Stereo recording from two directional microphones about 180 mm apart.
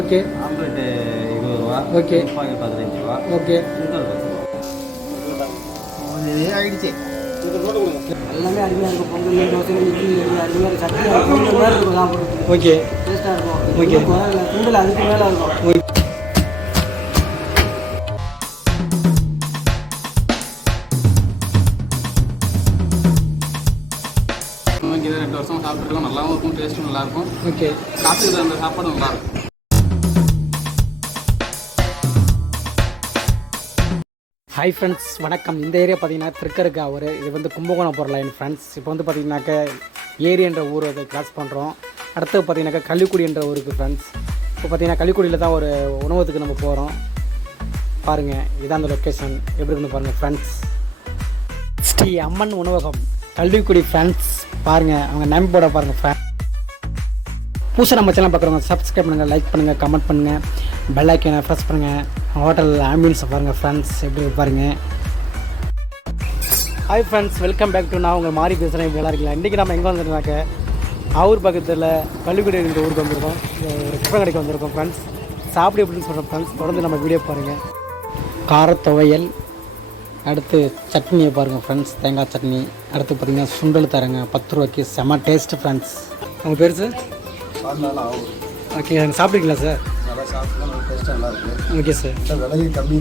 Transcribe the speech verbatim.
Okay. Omelette இருபது ரூபா. Okay. Packet பதினஞ்சு ரூபா. ஓகே. இது ஆயிடுச்சு. எல்லாமே அருமையாக இருக்கும். பொங்கல் தோசை இட்லி அருமையாக சட்னி பொங்கல் மாதிரி இருக்கும் சாப்பிட்றது. ஓகே. டேஸ்ட்டாக இருக்கும். ஓகே. பொங்கல் அதுக்கு மேலே இருக்கும். ஓகே. ரெண்டு வருஷம் சாப்பிட்டுருக்கோம். நல்லாவும் இருக்கும், டேஸ்ட்டும் நல்லாயிருக்கும். ஓகே. சாப்பிட்டுக்கிற அந்த சாப்பாடு நல்லாயிருக்கும். ஹாய் ஃப்ரெண்ட்ஸ், வணக்கம். இந்த ஏரியா பார்த்தீங்கன்னா திருக்கருக்கா ஒரு இது வந்து கும்பகோணம் போகிற லைன் ஃப்ரெண்ட்ஸ். இப்போ வந்து பார்த்தீங்கன்னாக்கா ஏரி என்ற ஊர் அதை கிராஸ் பண்ணுறோம். அடுத்து பார்த்தீங்கன்னாக்கா கள்ளிக்குடி என்ற ஊருக்கு ஃப்ரெண்ட்ஸ். இப்போ பார்த்தீங்கன்னா கள்ளிக்குடியில் தான் ஒரு உணவகத்துக்கு நம்ம போகிறோம். பாருங்கள், இதான் அந்த லொக்கேஷன் எப்படி இருக்குன்னு பாருங்கள் ஃப்ரெண்ட்ஸ். ஸ்ரீ அம்மன் உணவகம் கள்ளிக்குடி ஃப்ரெண்ட்ஸ். பாருங்கள், அவங்க நேம் போட பாருங்கள் ஃப்ரெண்ட். புதுசாக நம்ம சேனல் பார்க்குறவங்க சப்ஸ்கிரைப் பண்ணுங்கள், லைக் பண்ணுங்கள், கமெண்ட் பண்ணுங்கள், பெல் ஐக்கானை ப்ரெஸ் பண்ணுங்கள். ஹோட்டல் ஆம்பியன்ஸை பாருங்கள் ஃப்ரெண்ட்ஸ் எப்படி பாருங்கள். Hi friends, welcome back to. நான் உங்கள் மாதிரி பேசுகிறேன். இப்படி நல்லா இருக்கல. இன்றைக்கி நம்ம எங்கே வந்துருந்தாக்க ஆவூர் பக்கத்தில் கள்ளிக்குடி என்ற ஊருக்கு வந்திருக்கோம். ஒரு டிஃபன் கடைக்கு வந்திருக்கோம் ஃப்ரெண்ட்ஸ். சாப்பிடு எப்படின்னு சொல்கிறோம் ஃப்ரெண்ட்ஸ். தொடர்ந்து நம்ம வீடியோ பாருங்கள். காரத்துவையல், அடுத்து சட்னியை பாருங்கள் ஃப்ரெண்ட்ஸ், தேங்காய் சட்னி. அடுத்து பார்த்திங்கன்னா சுண்டல் தரங்க பத்து ரூபாய்க்கு. செம்ம டேஸ்ட்டு ஃப்ரெண்ட்ஸ். உங்கள் பேர் சார்? ஓகே, சாப்பிட்றீங்களா சார்? Okay sir. விலையும் கம்மி.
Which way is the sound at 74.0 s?
55° left (ahead or behind).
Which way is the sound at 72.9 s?
15° left (ahead or behind).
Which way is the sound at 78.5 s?
35° right (ahead or behind).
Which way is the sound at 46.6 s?
15° right (ahead or behind).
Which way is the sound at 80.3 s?
30° right (ahead or behind).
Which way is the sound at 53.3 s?
35° right (ahead or behind).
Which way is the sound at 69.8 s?
5° right (ahead or behind).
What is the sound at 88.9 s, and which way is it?
Speech, 5° left (ahead or behind).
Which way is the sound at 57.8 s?
30° right (ahead or behind).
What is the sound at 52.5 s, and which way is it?
Speech, 20° right (ahead or behind).